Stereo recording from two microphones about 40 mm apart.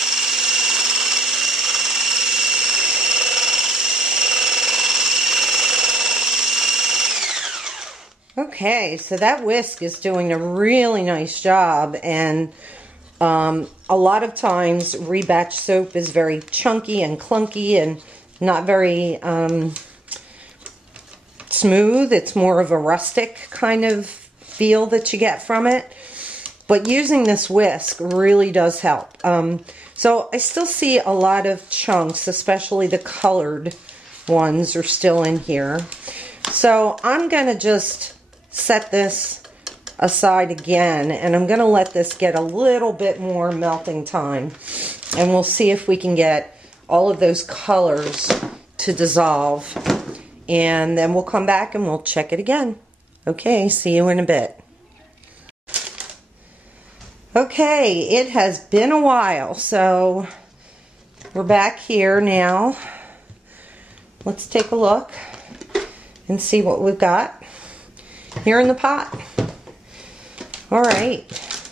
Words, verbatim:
Okay, so that whisk is doing a really nice job, and um, a lot of times rebatch soap is very chunky and clunky and not very um, smooth. It's more of a rustic kind of feel that you get from it. But using this whisk really does help. Um, so I still see a lot of chunks, especially the colored ones are still in here. So I'm going to just set this aside again, and I'm going to let this get a little bit more melting time, and we'll see if we can get all of those colors to dissolve, and then we'll come back and we'll check it again. Okay, see you in a bit. Okay, it has been a while, so we're back here now. Let's take a look and see what we've got here in the pot. All right,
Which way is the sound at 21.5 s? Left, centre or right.
Right.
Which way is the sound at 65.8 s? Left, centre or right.
Right.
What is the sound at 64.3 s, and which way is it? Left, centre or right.
A woman's voice, right.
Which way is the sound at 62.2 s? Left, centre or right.
Right.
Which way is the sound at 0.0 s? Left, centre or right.
Centre.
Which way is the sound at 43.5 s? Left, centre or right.
Right.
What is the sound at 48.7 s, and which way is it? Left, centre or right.
A woman's voice, right.